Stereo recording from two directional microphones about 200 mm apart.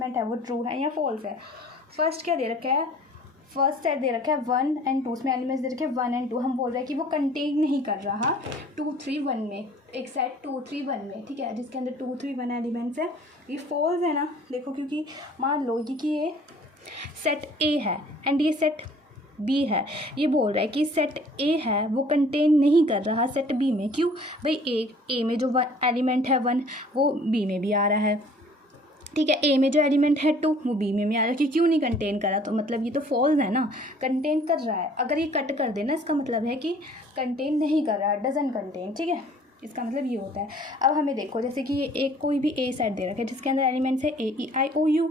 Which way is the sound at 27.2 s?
40° right (ahead or behind).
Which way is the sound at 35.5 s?
30° right (ahead or behind).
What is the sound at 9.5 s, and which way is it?
A woman's voice, 60° right (ahead or behind).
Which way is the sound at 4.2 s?
20° right (ahead or behind).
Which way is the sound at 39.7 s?
45° right (ahead or behind).